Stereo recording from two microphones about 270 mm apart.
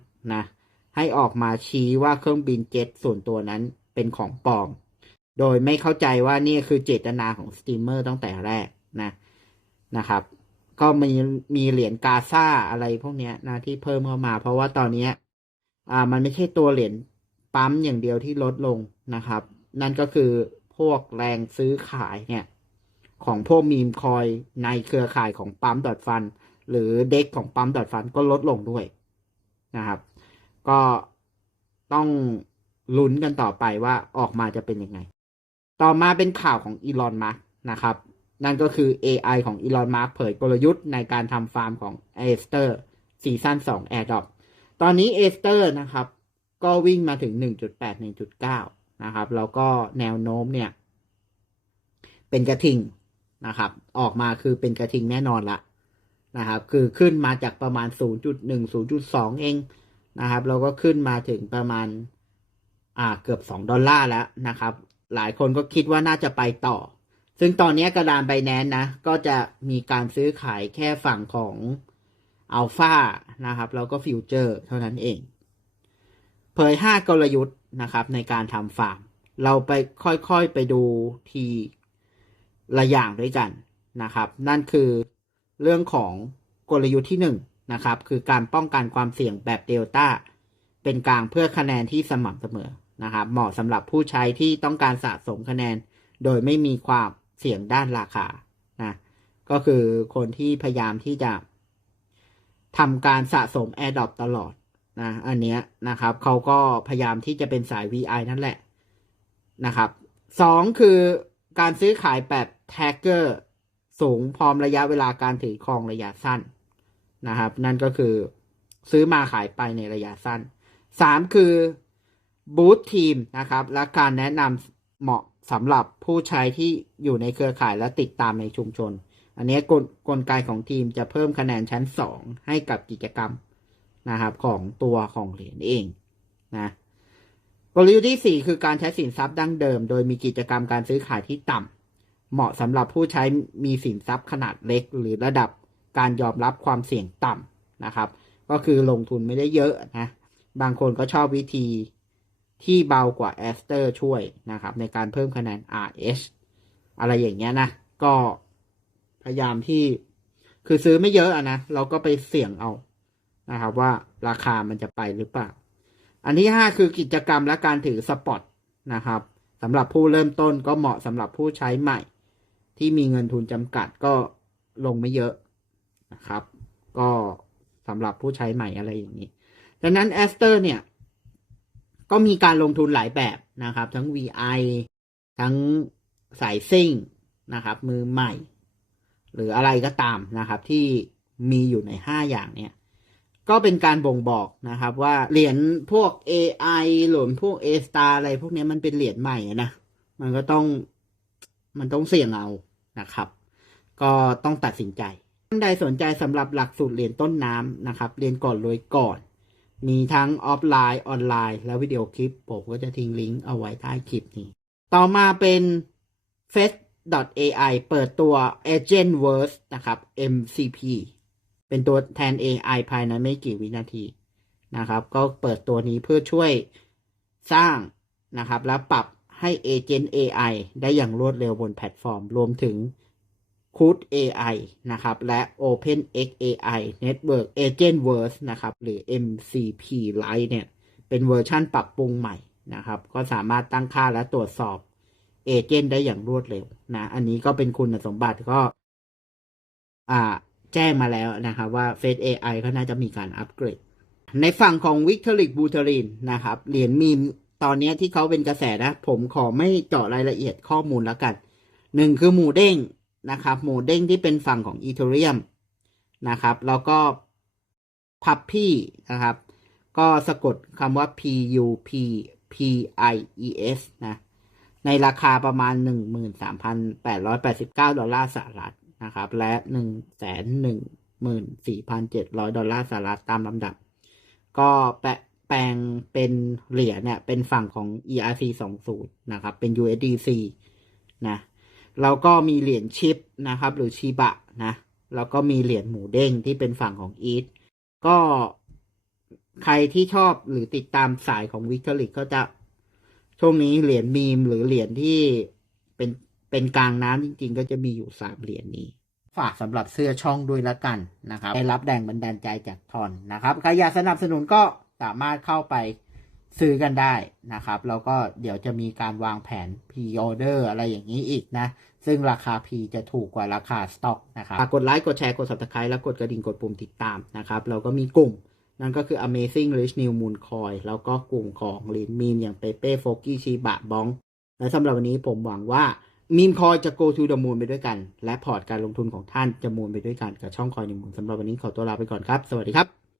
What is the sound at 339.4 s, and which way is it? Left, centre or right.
Speech, centre.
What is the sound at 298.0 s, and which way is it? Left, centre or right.
Speech, centre.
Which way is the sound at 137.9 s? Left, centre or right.
Centre.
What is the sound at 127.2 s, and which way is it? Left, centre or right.
Speech, centre.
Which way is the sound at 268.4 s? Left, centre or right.
Centre.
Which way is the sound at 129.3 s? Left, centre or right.
Centre.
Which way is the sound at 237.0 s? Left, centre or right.
Centre.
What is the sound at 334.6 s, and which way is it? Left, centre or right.
Speech, centre.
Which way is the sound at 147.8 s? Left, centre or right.
Centre.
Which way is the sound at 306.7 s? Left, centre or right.
Centre.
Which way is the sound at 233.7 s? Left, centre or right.
Centre.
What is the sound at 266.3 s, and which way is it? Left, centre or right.
Speech, centre.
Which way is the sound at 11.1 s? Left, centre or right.
Centre.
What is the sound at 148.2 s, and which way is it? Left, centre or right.
Speech, centre.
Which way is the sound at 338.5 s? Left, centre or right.
Centre.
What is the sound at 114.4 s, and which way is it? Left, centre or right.
Speech, centre.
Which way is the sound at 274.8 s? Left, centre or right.
Centre.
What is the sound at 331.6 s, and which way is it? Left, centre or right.
Speech, centre.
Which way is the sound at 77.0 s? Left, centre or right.
Centre.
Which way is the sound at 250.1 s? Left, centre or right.
Centre.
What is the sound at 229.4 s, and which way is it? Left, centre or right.
Speech, centre.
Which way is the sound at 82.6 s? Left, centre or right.
Centre.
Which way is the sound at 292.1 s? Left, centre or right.
Centre.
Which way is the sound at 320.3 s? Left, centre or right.
Centre.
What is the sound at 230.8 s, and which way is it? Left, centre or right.
Speech, centre.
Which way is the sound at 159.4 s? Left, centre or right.
Centre.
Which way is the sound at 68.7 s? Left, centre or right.
Centre.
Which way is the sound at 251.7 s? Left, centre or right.
Centre.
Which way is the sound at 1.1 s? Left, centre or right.
Centre.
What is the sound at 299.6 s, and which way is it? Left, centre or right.
A woman's voice, centre.